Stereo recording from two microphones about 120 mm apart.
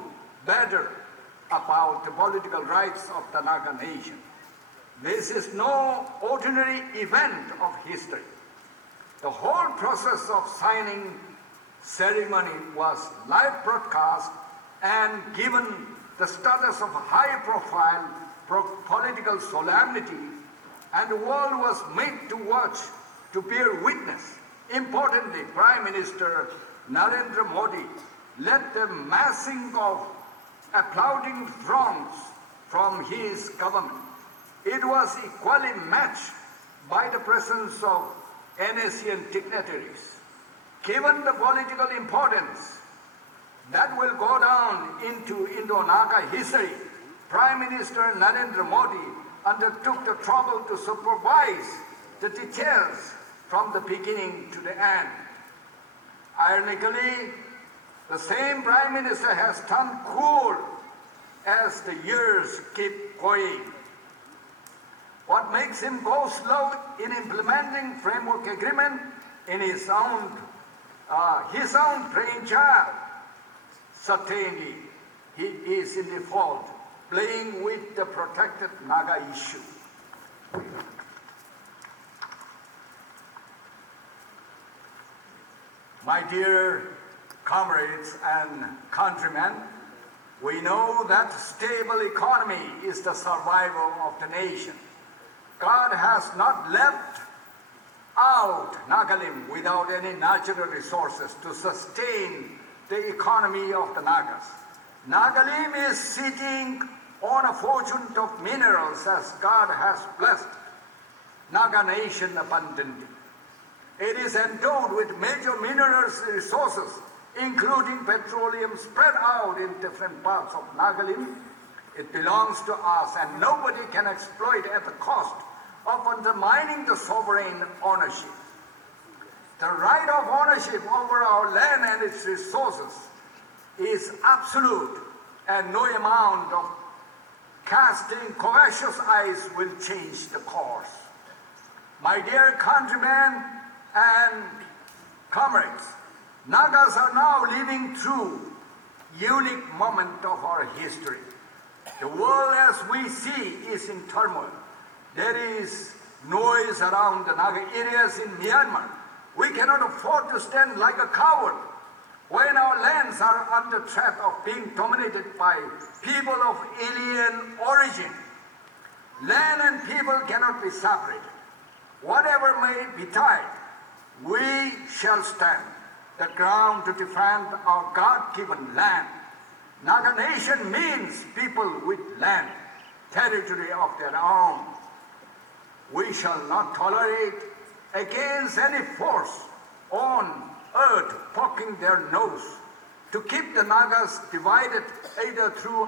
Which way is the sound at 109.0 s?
20° left (ahead or behind).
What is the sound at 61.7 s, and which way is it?
A woman's voice, 25° left (ahead or behind).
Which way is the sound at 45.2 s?
20° left (ahead or behind).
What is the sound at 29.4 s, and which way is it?
A man's voice, 20° left (ahead or behind).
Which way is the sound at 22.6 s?
20° left (ahead or behind).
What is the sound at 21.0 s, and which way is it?
A man's voice, 20° left (ahead or behind).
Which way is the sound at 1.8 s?
20° left (ahead or behind).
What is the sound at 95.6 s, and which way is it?
A man's voice, 20° left (ahead or behind).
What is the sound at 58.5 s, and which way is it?
A woman's voice, 20° left (ahead or behind).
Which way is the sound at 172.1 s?
20° left (ahead or behind).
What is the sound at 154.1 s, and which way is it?
A man's voice, 25° left (ahead or behind).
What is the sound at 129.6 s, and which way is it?
A man's voice, 20° left (ahead or behind).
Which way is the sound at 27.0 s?
20° left (ahead or behind).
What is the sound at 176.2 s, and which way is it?
A man's voice, 20° left (ahead or behind).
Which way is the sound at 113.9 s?
20° left (ahead or behind).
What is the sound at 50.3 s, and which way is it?
A woman's voice, 20° left (ahead or behind).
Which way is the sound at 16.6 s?
20° left (ahead or behind).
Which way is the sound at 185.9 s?
20° left (ahead or behind).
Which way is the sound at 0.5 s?
25° left (ahead or behind).